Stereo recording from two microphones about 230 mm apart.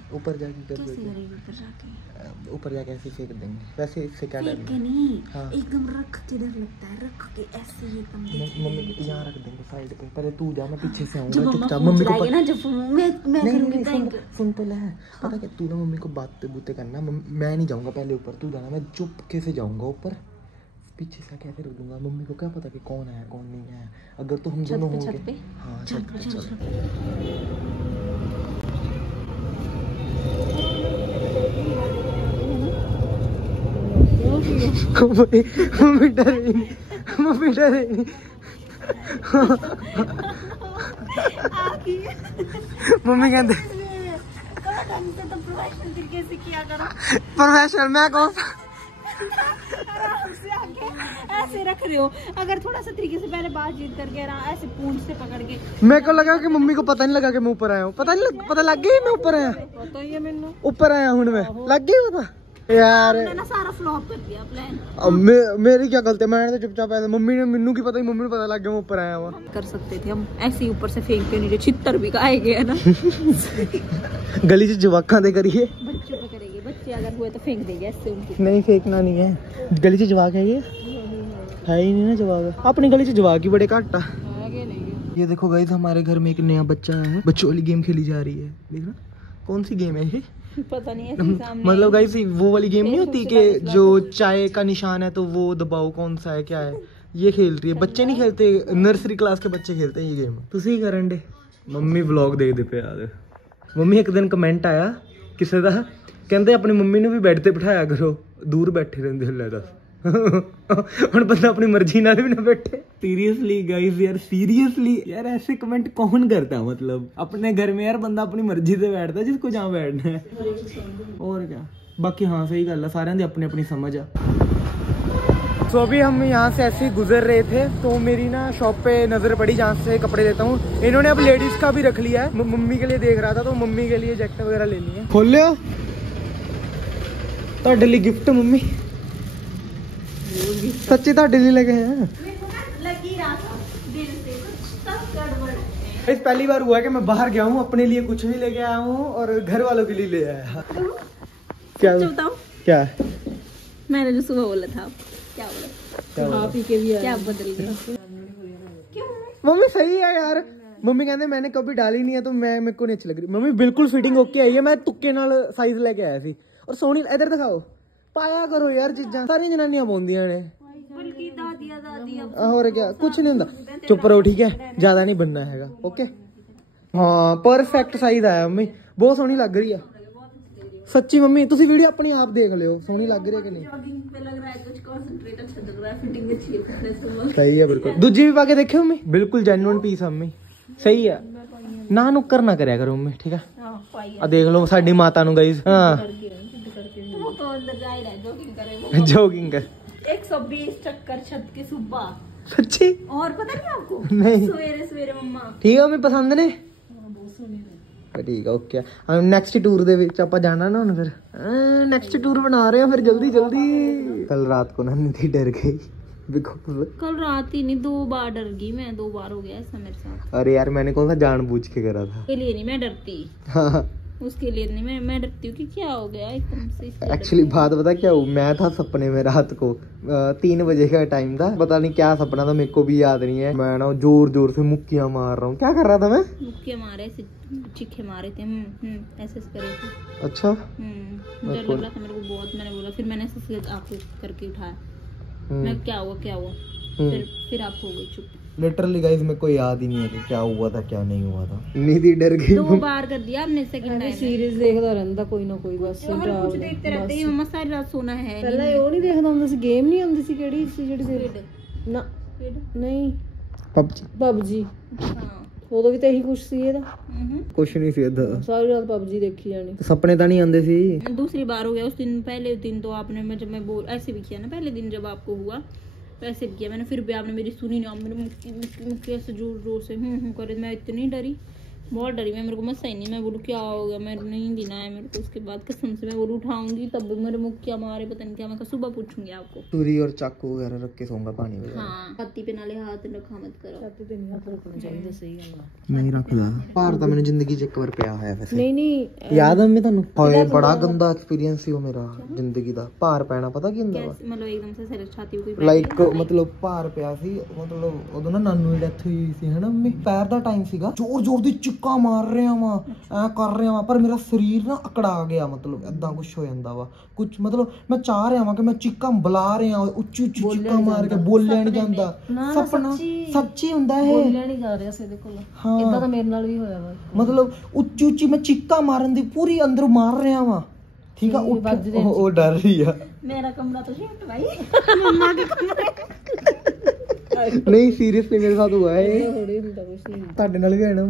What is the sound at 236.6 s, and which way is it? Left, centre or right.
Speech, centre.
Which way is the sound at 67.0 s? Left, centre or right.
Centre.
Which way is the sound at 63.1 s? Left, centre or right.
Centre.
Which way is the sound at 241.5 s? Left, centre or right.
Centre.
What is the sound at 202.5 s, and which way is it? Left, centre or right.
A man's voice, centre.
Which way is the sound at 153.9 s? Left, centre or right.
Centre.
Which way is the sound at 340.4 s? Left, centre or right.
Centre.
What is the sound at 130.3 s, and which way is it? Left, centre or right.
Speech, centre.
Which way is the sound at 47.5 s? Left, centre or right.
Centre.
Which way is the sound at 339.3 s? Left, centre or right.
Right.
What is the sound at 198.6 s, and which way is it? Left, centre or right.
A man's voice, centre.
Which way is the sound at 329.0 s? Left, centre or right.
Centre.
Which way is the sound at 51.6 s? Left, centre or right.
Right.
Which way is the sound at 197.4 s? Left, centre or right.
Centre.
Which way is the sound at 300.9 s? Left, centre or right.
Centre.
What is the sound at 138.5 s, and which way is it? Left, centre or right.
A man's voice, centre.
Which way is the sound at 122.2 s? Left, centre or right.
Centre.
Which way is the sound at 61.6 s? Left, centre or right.
Right.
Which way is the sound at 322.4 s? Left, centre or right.
Centre.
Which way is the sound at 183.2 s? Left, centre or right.
Centre.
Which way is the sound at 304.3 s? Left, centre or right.
Right.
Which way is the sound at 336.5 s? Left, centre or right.
Right.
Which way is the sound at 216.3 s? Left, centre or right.
Centre.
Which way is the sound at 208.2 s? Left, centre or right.
Right.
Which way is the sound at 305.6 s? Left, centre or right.
Centre.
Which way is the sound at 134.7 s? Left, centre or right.
Centre.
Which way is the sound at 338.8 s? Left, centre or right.
Centre.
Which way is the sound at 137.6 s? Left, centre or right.
Right.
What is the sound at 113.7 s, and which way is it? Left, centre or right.
Speech, centre.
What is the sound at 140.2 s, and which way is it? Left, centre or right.
Speech, centre.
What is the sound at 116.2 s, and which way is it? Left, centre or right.
Speech, centre.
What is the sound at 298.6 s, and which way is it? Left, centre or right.
A child's voice, right.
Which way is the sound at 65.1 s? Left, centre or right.
Centre.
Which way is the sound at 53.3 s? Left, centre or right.
Centre.